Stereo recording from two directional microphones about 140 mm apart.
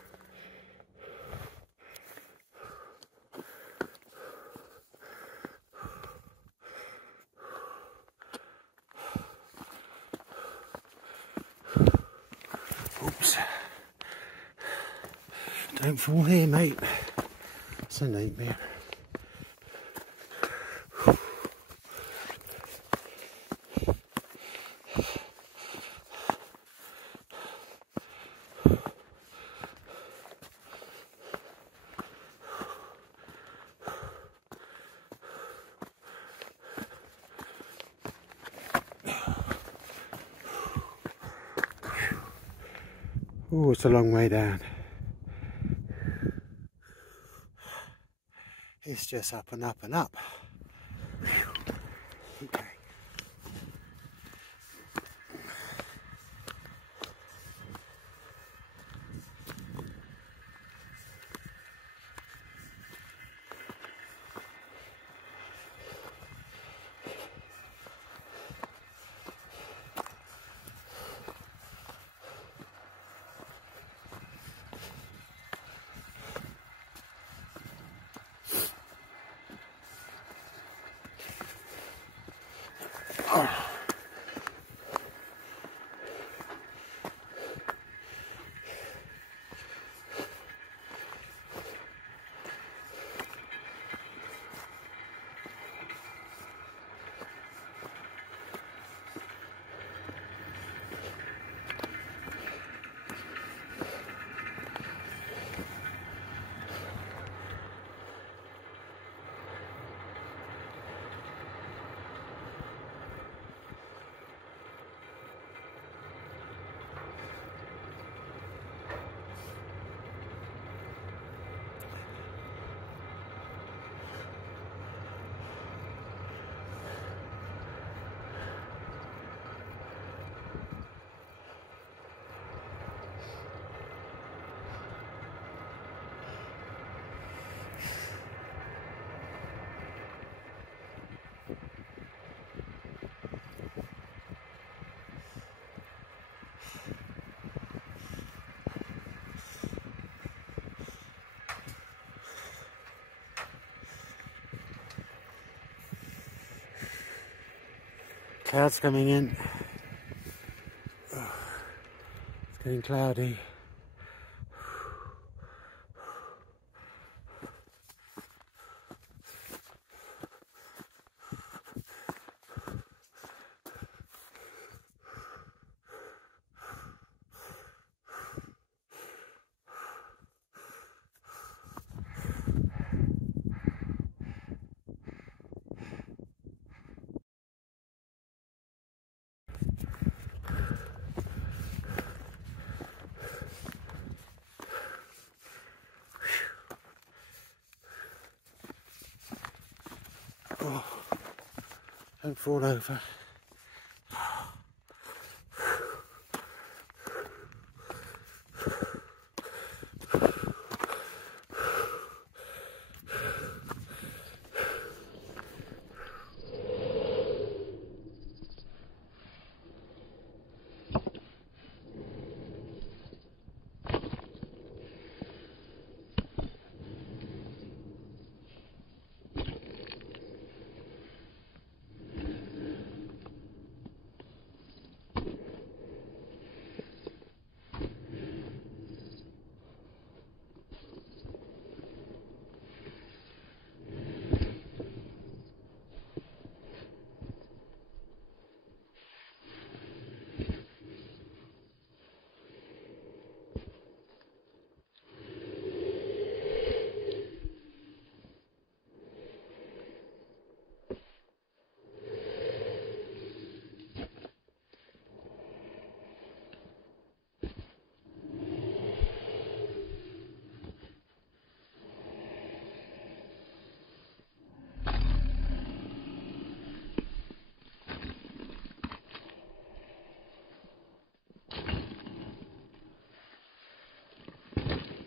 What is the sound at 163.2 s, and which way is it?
Speech, 40° left (ahead or behind).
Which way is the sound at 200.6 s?
35° left (ahead or behind).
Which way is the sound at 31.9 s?
25° right (ahead or behind).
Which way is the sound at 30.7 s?
30° right (ahead or behind).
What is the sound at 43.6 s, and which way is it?
Speech, 45° left (ahead or behind).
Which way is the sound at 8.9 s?
45° right (ahead or behind).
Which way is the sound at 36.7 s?
35° right (ahead or behind).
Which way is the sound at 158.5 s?
20° left (ahead or behind).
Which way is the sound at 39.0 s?
50° right (ahead or behind).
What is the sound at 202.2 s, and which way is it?
Speech, 25° left (ahead or behind).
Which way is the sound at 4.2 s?
15° right (ahead or behind).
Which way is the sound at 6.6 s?
50° right (ahead or behind).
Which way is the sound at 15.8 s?
65° right (ahead or behind).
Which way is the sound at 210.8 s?
30° left (ahead or behind).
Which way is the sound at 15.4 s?
50° right (ahead or behind).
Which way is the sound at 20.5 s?
20° right (ahead or behind).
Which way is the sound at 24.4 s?
40° right (ahead or behind).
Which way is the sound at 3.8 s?
Centre (ahead or behind).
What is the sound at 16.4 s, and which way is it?
Speech, 30° right (ahead or behind).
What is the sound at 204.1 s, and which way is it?
Gasp, 30° left (ahead or behind).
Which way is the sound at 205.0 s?
30° left (ahead or behind).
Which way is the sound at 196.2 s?
25° left (ahead or behind).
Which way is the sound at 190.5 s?
30° left (ahead or behind).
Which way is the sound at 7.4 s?
35° right (ahead or behind).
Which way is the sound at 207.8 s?
25° left (ahead or behind).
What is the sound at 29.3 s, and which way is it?
Snort, 35° right (ahead or behind).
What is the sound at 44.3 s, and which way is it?
Speech, 10° right (ahead or behind).